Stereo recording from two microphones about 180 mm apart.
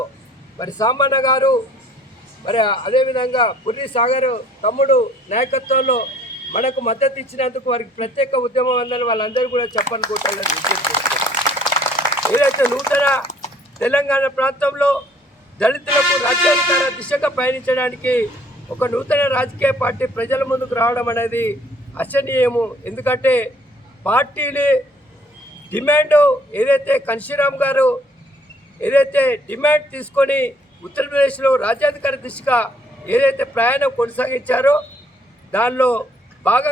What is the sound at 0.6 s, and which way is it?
A man's voice, 20° left (ahead or behind).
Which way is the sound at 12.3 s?
15° left (ahead or behind).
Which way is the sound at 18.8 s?
10° left (ahead or behind).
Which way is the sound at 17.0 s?
5° left (ahead or behind).